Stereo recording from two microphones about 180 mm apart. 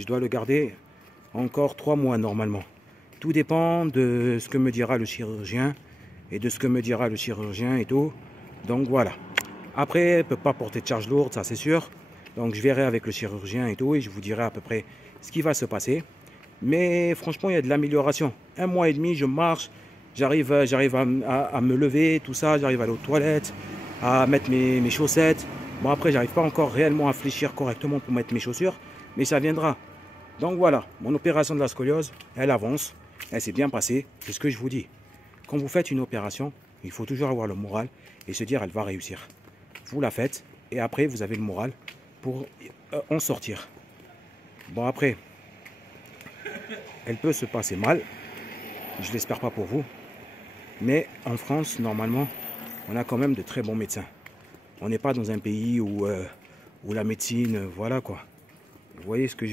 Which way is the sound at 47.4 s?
5° left (ahead or behind).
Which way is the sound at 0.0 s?
5° left (ahead or behind).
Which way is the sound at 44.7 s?
Centre (ahead or behind).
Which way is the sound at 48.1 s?
60° left (ahead or behind).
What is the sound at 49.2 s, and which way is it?
Speech, centre (ahead or behind).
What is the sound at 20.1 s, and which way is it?
Speech, centre (ahead or behind).